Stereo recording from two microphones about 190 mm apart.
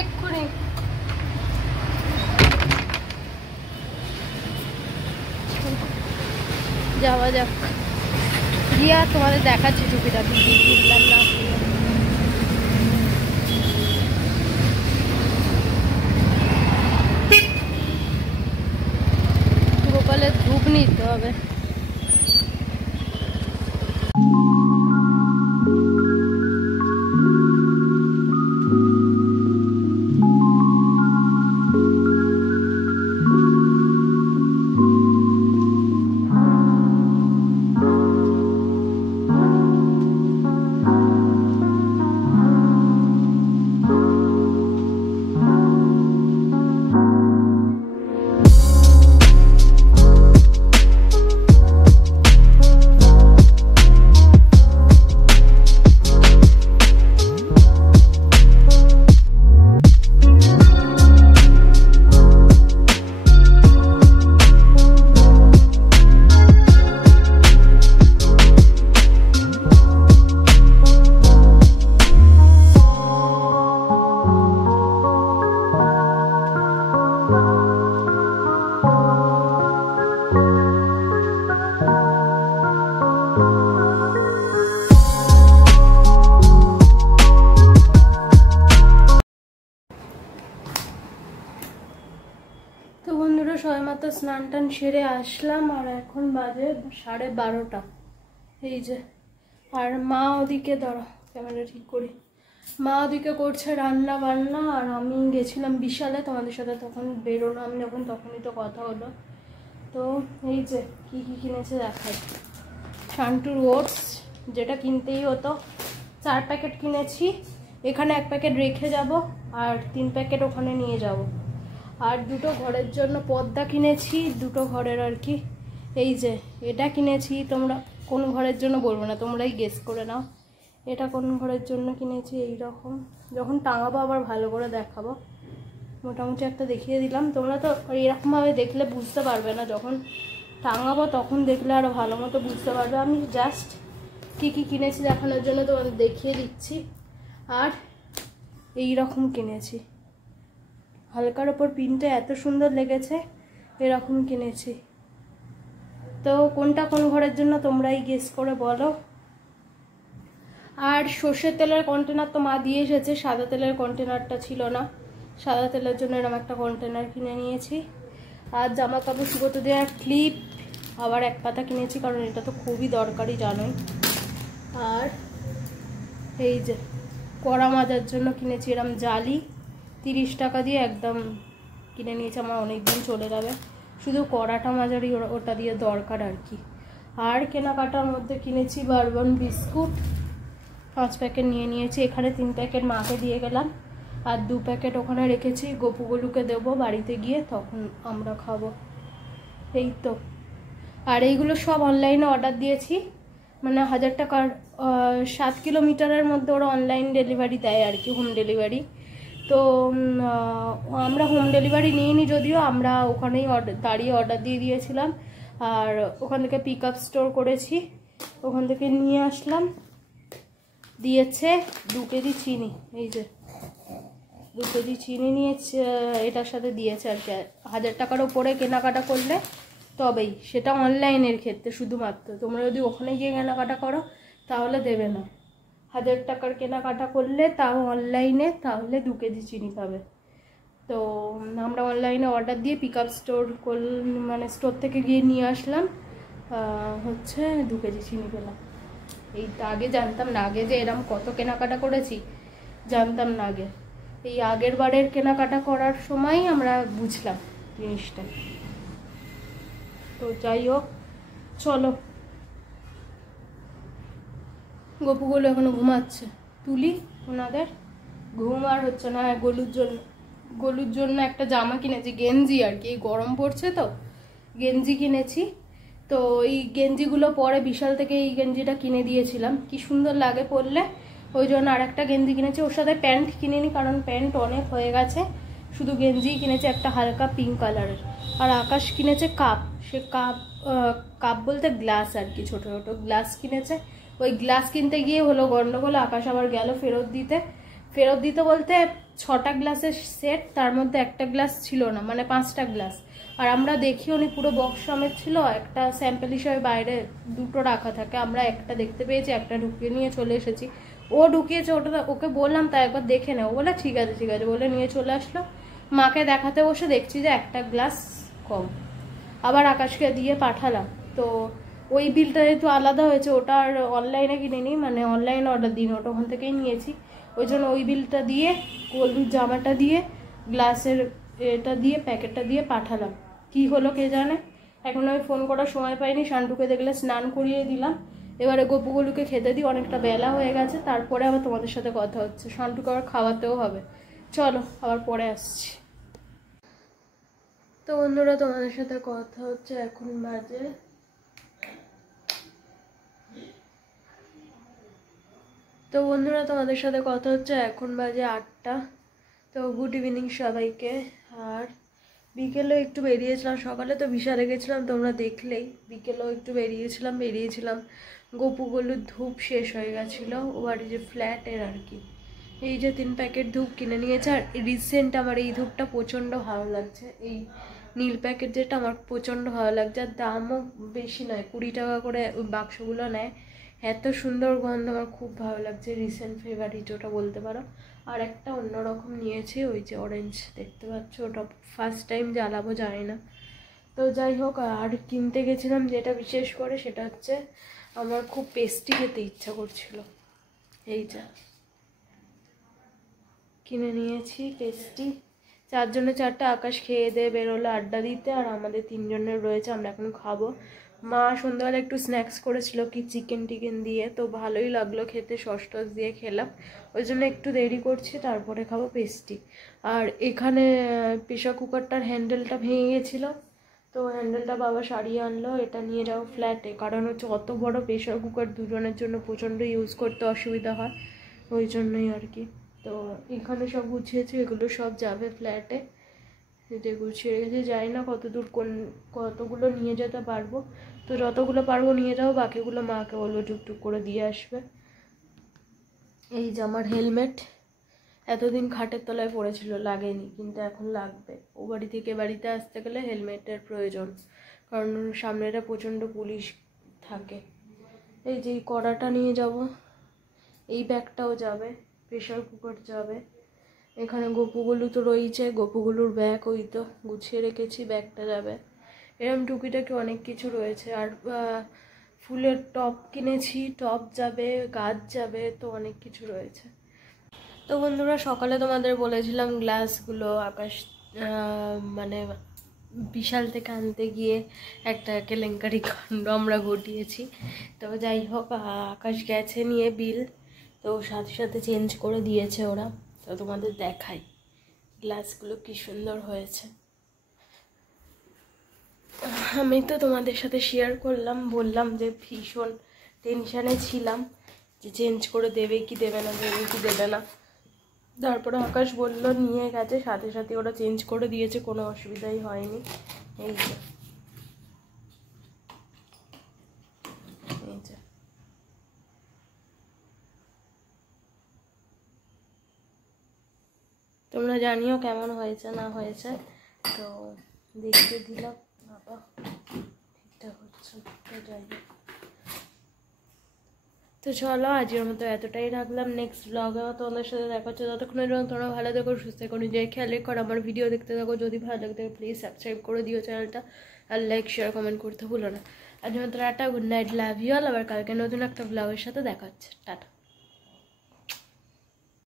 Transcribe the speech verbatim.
এক্ষুনি যাওয়া যাক। গিয়া তোমাদের দেখাচ্ছি টুপিটা দিলাম না। গোপালের ধূপ নিতে হবে। সবাই মাত্র স্নান টান সেরে আসলাম আর এখন বাজে সাড়ে বারোটা। এই যে আর মা ওদিকে ধরো ক্যামেরা ঠিক করি, মা ওদিকে করছে রান্না বান্না আর আমি গেছিলাম বিশালে তোমাদের সাথে, তখন বেরোনো আমি যখন তখনই তো কথা হলো। তো এই যে কী কী কিনেছে দেখাই। শান্টুর ওটস যেটা কিনতেই হতো চার প্যাকেট কিনেছি, এখানে এক প্যাকেট রেখে যাব আর তিন প্যাকেট ওখানে নিয়ে যাব। আর দুটো ঘরের জন্য পর্দা কিনেছি, দুটো ঘরের আর কি। এই যে এটা কিনেছি, তোমরা কোন ঘরের জন্য বলবো না, তোমরাই গেস করে নাও এটা কোন ঘরের জন্য কিনেছি। এই রকম যখন টাঙাবো আবার ভালো করে দেখাবো, মোটামুটি একটা দেখিয়ে দিলাম। তোমরা তো এরকমভাবে দেখলে বুঝতে পারবে না, যখন টাঙাবো তখন দেখলে আরও ভালো মতো বুঝতে পারবে। আমি জাস্ট কী কী কিনেছি দেখানোর জন্য তোমাদের দেখিয়ে দিচ্ছি। আর এই রকম কিনেছি, হালকার ওপর প্রিন্টটা এত সুন্দর লেগেছে, এরকম কিনেছি। তো কোনটা কোন ঘরের জন্য তোমরাই গেস করে বলো। আর সর্ষের তেলের কন্টেনার তো মা দিয়ে এসেছে, সাদা তেলের কন্টেনারটা ছিল না, সাদা তেলের জন্য এরকম একটা কন্টেনার কিনে নিয়েছি। আর জামা কাপড় শুকোতে দেওয়ার ক্লিপ আবার এক পাতা কিনেছি, কারণ এটা তো খুবই দরকারি জানোই। আর এই যে কড়া মাজার জন্য কিনেছি এরকম জালি, তিরিশ টাকা দিয়ে একদম কিনে নিয়েছি, আমার অনেক দিন চলে যাবে। শুধু কড়াটা মাজারই ওটা দিয়ে দরকার আর কি। আর কেনাকাটার মধ্যে কিনেছি বারবন বিস্কুট, পাঁচ প্যাকেট নিয়ে নিয়েছি। এখানে তিন প্যাকেট মাকে দিয়ে গেলাম আর দু প্যাকেট ওখানে রেখেছি, গপুগুলোকে দেবো বাড়িতে গিয়ে, তখন আমরা খাবো। এই তো। আর এইগুলো সব অনলাইনে অর্ডার দিয়েছি, মানে হাজার টাকার সাত কিলোমিটারের মধ্যে ওরা অনলাইন ডেলিভারি দেয় আর কি, হোম ডেলিভারি। তো আমরা হোম ডেলিভারি নিইনি, যদিও আমরা ওখানেই অর্ডার দাঁড়িয়ে অর্ডার দিয়ে দিয়েছিলাম। আর ওখান থেকে পিক আপ স্টোর করেছি, ওখান থেকে নিয়ে আসলাম। দিয়েছে দু কেজি চিনি, এই যে দু কেজি চিনি নিয়েছে, এটার সাথে দিয়েছে আর কি। হাজার টাকার ওপরে কেনাকাটা করলে তবেই, সেটা অনলাইনের ক্ষেত্রে শুধুমাত্র। তোমরা যদি ওখানে গিয়ে কেনাকাটা করো তাহলে দেবে না। হাজার টাকার কেনাকাটা করলে তাও অনলাইনে, তাহলে দু কেজি চিনি পাবে। তো আমরা অনলাইনে অর্ডার দিয়ে পিক আপ স্টোর করল, মানে স্টোর থেকে গিয়ে নিয়ে আসলাম, হচ্ছে দু কেজি চিনি পেলাম। এই আগে জানতাম না, আগে যে এরম কত কেনাকাটা করেছি জানতাম না আগে। এই আগের বারের কেনাকাটা করার সময় আমরা বুঝলাম জিনিসটা। তো যাই হোক, চলো। গপুগুলো এখনো ঘুমাচ্ছে, তুলি ওনাদের, ঘুম আর হচ্ছে না। গলুর জন্য গলুর জন্য একটা জামা কিনেছি, গেঞ্জি আর কি, গরম পড়ছে তো গেঞ্জি কিনেছি। তো এই গেঞ্জিগুলো পরে বিশাল থেকে এই গেঞ্জিটা কিনে দিয়েছিলাম, কি সুন্দর লাগে পরলে, ওই জন্য আর একটা গেঞ্জি কিনেছি। ওর সাথে প্যান্ট কিনিনি, কারণ প্যান্ট অনেক হয়ে গেছে, শুধু গেঞ্জি কিনেছে একটা হালকা পিঙ্ক কালারের। আর আকাশ কিনেছে কাপ, সে কাপ কাপ বলতে গ্লাস আর কি, ছোটো ছোটো গ্লাস কিনেছে। ওই গ্লাস কিনতে গিয়ে হলো গন্ডগোল, আকাশ আবার গেল ফেরত দিতে। ফেরত দিতে বলতে ছটা গ্লাসের সেট, তার মধ্যে একটা গ্লাস ছিল না, মানে পাঁচটা গ্লাস। আর আমরা দেখি উনি পুরো বক্স সমেত ছিল, একটা স্যাম্পল হিসেবে বাইরে দুটো রাখা থাকে, আমরা একটা দেখতে পেয়েছি, একটা ঢুকিয়ে নিয়ে চলে এসেছি। ও ঢুকিয়েছে, ওটা ওকে বললাম তা একবার দেখে নেও, বলে ঠিক আছে ঠিক আছে বলে নিয়ে চলে আসলো। মাকে দেখাতে বসে দেখছি যে একটা গ্লাস কম, আবার আকাশকে দিয়ে পাঠালাম। তো ওই বিলটা যেহেতু আলাদা হয়েছে, ওটা আর অনলাইনে কিনিনি, মানে অনলাইনে অর্ডার দিই, ওটা ওখান থেকেই নিয়েছি। ওই জন্য ওই বিলটা দিয়ে, গোলুর জামাটা দিয়ে, গ্লাসের এটা দিয়ে, প্যাকেটটা দিয়ে পাঠালাম। কি হলো কে জানে, এখন আমি ফোন করার সময় পাইনি। শান্টুকে দেখলে স্নান করিয়ে দিলাম, এবারে গপুগুলোকে খেতে দিই, অনেকটা বেলা হয়ে গেছে, তারপরে আবার তোমাদের সাথে কথা হচ্ছে। শান্টুকে আবার খাওয়াতেও হবে, চলো আবার পরে আসছি। তো বন্ধুরা তোমাদের সাথে কথা হচ্ছে, এখন বাজে তো বন্ধুরা তোমাদের সাথে কথা হচ্ছে এখন বাজে আটটা। তো গুড ইভিনিং সবাইকে। আর বিকেলেও একটু বেরিয়েছিলাম, সকালে তো বিশালে গেছিলাম তোমরা দেখলেই, বিকেলেও একটু বেরিয়েছিলাম বেরিয়েছিলাম গপুগুলোর ধূপ শেষ হয়ে গেছিলো, ও বাড়ি যে ফ্ল্যাটের আর কি। এই যে তিন প্যাকেট ধূপ কিনে নিয়েছে। আর রিসেন্ট আমার এই ধূপটা প্রচণ্ড ভালো লাগছে, এই নীল প্যাকেট যেটা আমার প্রচণ্ড ভালো লাগছে। আর দামও বেশি নয়, কুড়ি টাকা করে বাক্সগুলো নেয়। এত সুন্দর গন্ধ, আমার খুব ভালো লাগছে, রিসেন্ট ফেভারিট ওটা বলতে পারো। আর একটা অন্যরকম নিয়েছি, ওই যে অরেঞ্জ দেখতে পাচ্ছ, ওটা ফার্স্ট টাইম জ্বালাবো যায় না। তো যাই হোক, আর কিনতে গেছিলাম যেটা বিশেষ করে, সেটা হচ্ছে আমার খুব পেস্টি খেতে ইচ্ছা করছিল, এই যা কিনে নিয়েছি পেস্টি। চারজনে চারটা, আকাশ খেয়ে দিয়ে বেরোলো আড্ডা দিতে, আর আমাদের তিনজনের রয়েছে, আমরা এখন খাবো। মা সন্ধ্যাবেলা একটু স্ন্যাক্স করেছিল কি চিকেন টিকেন দিয়ে, তো ভালোই লাগলো খেতে, সস টস দিয়ে খেলাম, ওই জন্য একটু দেরি করছি, তারপরে খাবো পেস্টি। আর এখানে প্রেশার কুকারটার হ্যান্ডেলটা ভেঙে গেছিলো, তো হ্যান্ডেলটা বাবা সারিয়ে আনলো, এটা নিয়ে যাও ফ্ল্যাটে, কারণ হচ্ছে অত বড় প্রেশার কুকার দুজনের জন্য প্রচণ্ড ইউজ করতে অসুবিধা হয়, ওই জন্যই আর কি। তো এখানে সব গুছিয়েছি, এগুলো সব যাবে ফ্ল্যাটে, যে গুছিয়ে রেখেছি, জানি না কত দূর কোন কতগুলো নিয়ে যেতে পারবো, তো যতগুলো পারবো নিয়ে যাবো, বাকিগুলো মাকে বলবো টুকটুক করে দিয়ে আসবে। এই যে আমার হেলমেট, এতদিন খাটের তলায় পড়েছিল, লাগেনি, কিন্তু এখন লাগবে। ও বাড়ি থেকে বাড়িতে আসতে গেলে হেলমেটের প্রয়োজন, কারণ সামনেটা প্রচণ্ড পুলিশ থাকে। এই যে কড়াটা নিয়ে যাব, এই ব্যাগটাও যাবে, প্রেশার কুকার যাবে। এখানে গপুগুলো তো রয়েছে, গপুগুলোর ব্যাগ ওই তো গুছিয়ে রেখেছি, ব্যাগটা যাবে। এরকম টুকিটাকি অনেক কিছু রয়েছে। আর ফুলের টপ কিনেছি, টপ যাবে, গাছ যাবে, তো অনেক কিছু রয়েছে। তো বন্ধুরা সকালে তোমাদের বলেছিলাম গ্লাসগুলো আকাশ মানে বিশাল থেকে আনতে গিয়ে একটা কেলেঙ্কারি কাণ্ড আমরা ঘটিয়েছি। তো যাই হোক, আকাশ গেছে নিয়ে বিল, তো সাথে সাথে চেঞ্জ করে দিয়েছে ওরা। তো তোমাদের দেখাই গ্লাসগুলো কি সুন্দর হয়েছে। আমি তো তোমাদের সাথে শেয়ার করলাম, বললাম যে ভীষণ টেনশানে ছিলাম যে চেঞ্জ করে দেবে কি দেবে না, দেবে কি দেবে না। তারপরে আকাশ বলল নিয়ে গেছে, সাথে সাথে ওরা চেঞ্জ করে দিয়েছে, কোনো অসুবিধাই হয়নি। এই যে এই যে তোমরা জানিও কেমন হয়েছে না হয়েছে, তো দেখতে দিলাম। বাবা ঠিকঠাক হচ্ছে, তো যাই হোক, তো চলো আজকের মতো এতটাই রাখলাম। নেক্সট ব্লগে তোমাদের সাথে দেখা হচ্ছে, ততক্ষণের জন্য তোমরা ভালো থেকো, সুস্থ থেকো, নিজের খেয়াল রেখো। আমার ভিডিও দেখতে থাকো, যদি ভালো লাগতে প্লিজ সাবস্ক্রাইব করে দিও চ্যানেলটা, আর লাইক শেয়ার কমেন্ট করতে ভুলো না। আজকের মতো tata, good night, love you all. আবার কালকে নতুন একটা ব্লগের সাথে দেখা হচ্ছে, টাটা।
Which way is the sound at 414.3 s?
5° left (ahead or behind).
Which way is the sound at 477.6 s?
Centre (ahead or behind).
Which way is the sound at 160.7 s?
5° left (ahead or behind).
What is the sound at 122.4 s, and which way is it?
A woman's voice, 20° left (ahead or behind).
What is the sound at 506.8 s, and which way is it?
Speech, 5° left (ahead or behind).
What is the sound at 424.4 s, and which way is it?
A woman's voice, 10° left (ahead or behind).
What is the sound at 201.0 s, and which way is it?
A woman's voice, centre (ahead or behind).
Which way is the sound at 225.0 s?
5° left (ahead or behind).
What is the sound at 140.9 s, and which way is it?
A woman's voice, 5° left (ahead or behind).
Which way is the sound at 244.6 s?
Centre (ahead or behind).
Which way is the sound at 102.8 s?
Centre (ahead or behind).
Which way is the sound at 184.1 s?
10° left (ahead or behind).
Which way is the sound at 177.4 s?
5° left (ahead or behind).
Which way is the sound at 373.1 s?
5° right (ahead or behind).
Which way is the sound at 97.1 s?
5° left (ahead or behind).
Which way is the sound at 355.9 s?
10° left (ahead or behind).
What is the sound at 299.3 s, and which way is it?
A woman's voice, centre (ahead or behind).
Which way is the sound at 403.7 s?
5° left (ahead or behind).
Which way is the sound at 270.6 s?
5° left (ahead or behind).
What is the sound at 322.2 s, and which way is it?
A woman's voice, 5° left (ahead or behind).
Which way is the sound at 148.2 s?
5° left (ahead or behind).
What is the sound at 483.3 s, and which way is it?
Speech, centre (ahead or behind).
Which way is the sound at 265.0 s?
Centre (ahead or behind).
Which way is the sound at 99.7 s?
Centre (ahead or behind).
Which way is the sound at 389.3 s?
Centre (ahead or behind).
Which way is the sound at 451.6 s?
5° left (ahead or behind).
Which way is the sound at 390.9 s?
10° left (ahead or behind).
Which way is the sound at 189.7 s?
25° left (ahead or behind).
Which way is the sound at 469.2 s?
10° left (ahead or behind).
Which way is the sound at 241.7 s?
Centre (ahead or behind).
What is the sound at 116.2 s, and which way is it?
A woman's voice, 5° left (ahead or behind).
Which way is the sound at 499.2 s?
5° left (ahead or behind).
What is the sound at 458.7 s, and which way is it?
A woman's voice, 10° right (ahead or behind).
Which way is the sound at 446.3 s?
10° right (ahead or behind).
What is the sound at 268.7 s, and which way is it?
A woman's voice, centre (ahead or behind).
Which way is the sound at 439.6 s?
15° left (ahead or behind).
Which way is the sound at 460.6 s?
20° right (ahead or behind).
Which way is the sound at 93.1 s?
Centre (ahead or behind).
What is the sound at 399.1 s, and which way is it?
A woman's voice, 10° left (ahead or behind).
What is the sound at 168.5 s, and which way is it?
A woman's voice, 15° left (ahead or behind).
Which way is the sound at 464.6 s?
20° right (ahead or behind).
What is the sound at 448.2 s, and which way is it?
Speech, 5° left (ahead or behind).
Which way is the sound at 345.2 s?
Centre (ahead or behind).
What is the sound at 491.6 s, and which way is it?
A woman's voice, 25° left (ahead or behind).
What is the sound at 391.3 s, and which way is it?
A woman's voice, 5° left (ahead or behind).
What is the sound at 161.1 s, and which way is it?
A woman's voice, centre (ahead or behind).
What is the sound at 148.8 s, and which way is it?
Speech, centre (ahead or behind).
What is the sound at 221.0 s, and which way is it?
A woman's voice, 5° left (ahead or behind).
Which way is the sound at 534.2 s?
5° right (ahead or behind).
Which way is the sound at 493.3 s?
15° left (ahead or behind).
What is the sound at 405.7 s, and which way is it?
A woman's voice, 5° left (ahead or behind).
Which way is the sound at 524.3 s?
5° right (ahead or behind).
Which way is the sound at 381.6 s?
5° left (ahead or behind).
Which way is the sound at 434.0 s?
15° right (ahead or behind).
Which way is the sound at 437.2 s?
20° right (ahead or behind).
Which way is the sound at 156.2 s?
5° left (ahead or behind).